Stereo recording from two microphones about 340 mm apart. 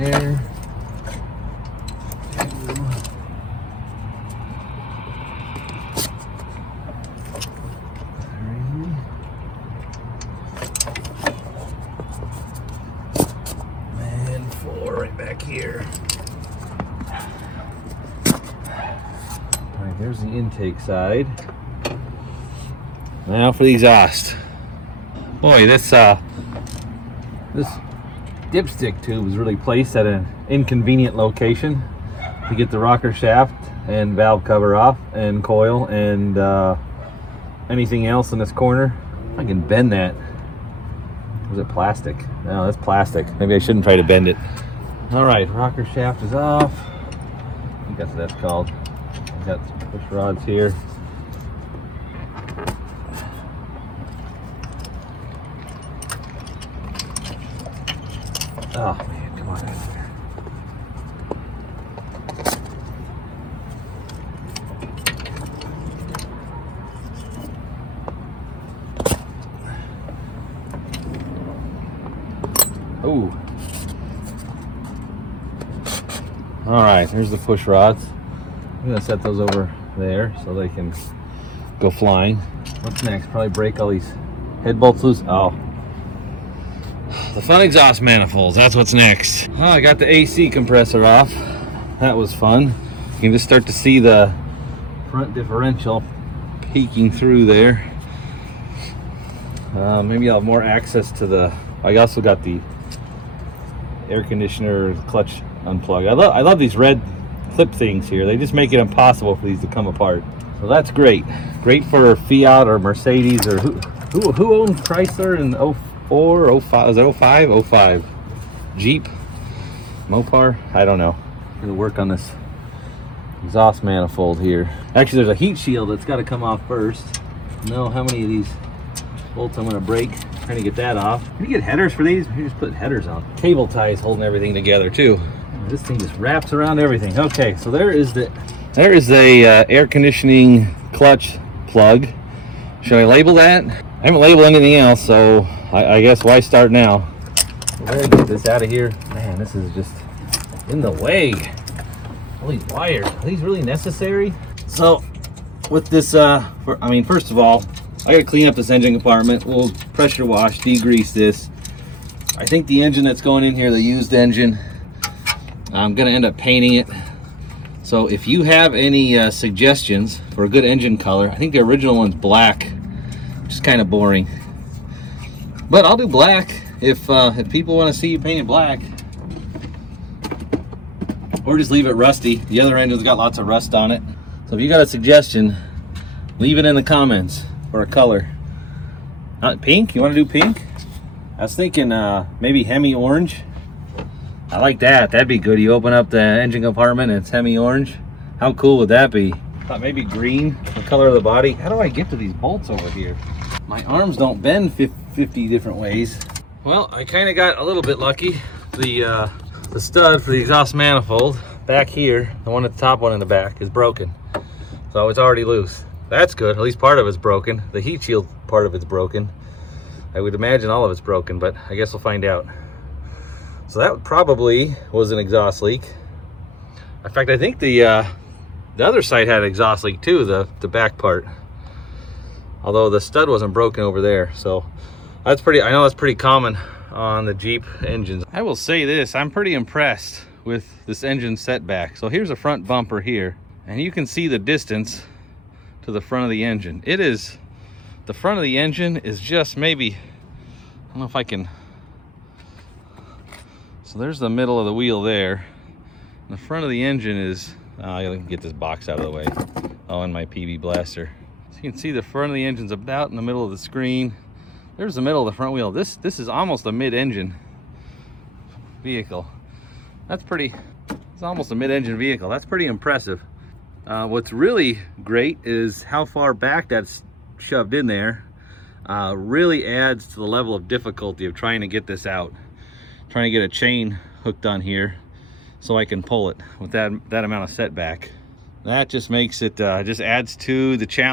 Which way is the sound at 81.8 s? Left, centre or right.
Right.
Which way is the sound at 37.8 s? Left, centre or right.
Centre.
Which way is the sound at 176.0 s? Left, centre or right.
Centre.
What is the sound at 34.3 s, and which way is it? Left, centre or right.
Speech, centre.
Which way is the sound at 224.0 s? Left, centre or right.
Centre.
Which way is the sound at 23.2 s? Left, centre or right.
Right.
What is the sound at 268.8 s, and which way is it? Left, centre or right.
Speech, centre.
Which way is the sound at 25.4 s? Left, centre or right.
Right.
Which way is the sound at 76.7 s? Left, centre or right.
Right.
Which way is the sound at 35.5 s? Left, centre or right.
Centre.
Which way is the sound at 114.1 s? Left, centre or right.
Centre.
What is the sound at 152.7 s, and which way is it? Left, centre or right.
Speech, centre.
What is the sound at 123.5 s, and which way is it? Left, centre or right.
Speech, centre.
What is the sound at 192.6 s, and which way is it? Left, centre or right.
Speech, centre.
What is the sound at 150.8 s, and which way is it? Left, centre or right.
Speech, centre.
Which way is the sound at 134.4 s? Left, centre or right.
Right.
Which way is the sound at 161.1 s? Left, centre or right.
Centre.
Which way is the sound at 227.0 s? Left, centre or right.
Centre.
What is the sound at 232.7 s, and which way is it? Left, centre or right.
Speech, centre.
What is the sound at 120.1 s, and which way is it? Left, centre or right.
Speech, right.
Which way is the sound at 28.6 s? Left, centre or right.
Centre.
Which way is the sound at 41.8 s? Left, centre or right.
Centre.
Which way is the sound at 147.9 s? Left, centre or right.
Centre.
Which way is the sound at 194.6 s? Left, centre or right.
Centre.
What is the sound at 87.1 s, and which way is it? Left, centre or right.
Speech, right.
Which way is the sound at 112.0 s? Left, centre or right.
Right.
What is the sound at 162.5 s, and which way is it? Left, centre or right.
Speech, centre.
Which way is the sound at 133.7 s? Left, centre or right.
Right.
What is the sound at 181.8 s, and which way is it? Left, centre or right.
Speech, centre.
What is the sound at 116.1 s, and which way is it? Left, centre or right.
Speech, right.